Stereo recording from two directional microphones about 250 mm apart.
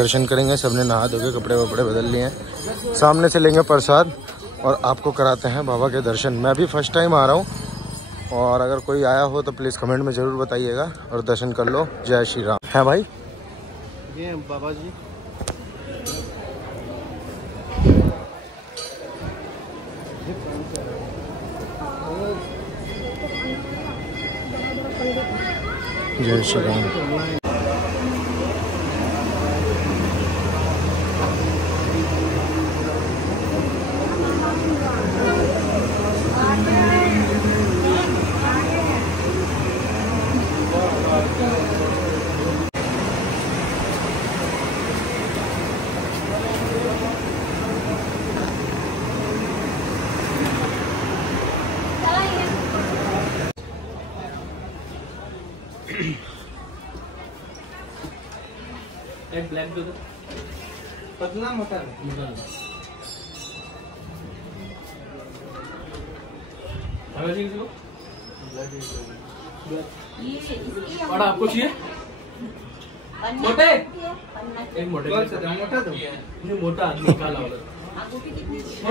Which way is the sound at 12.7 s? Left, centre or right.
Centre.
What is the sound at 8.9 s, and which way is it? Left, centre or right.
A man's voice, centre.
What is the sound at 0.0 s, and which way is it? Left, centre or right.
A man's voice, right.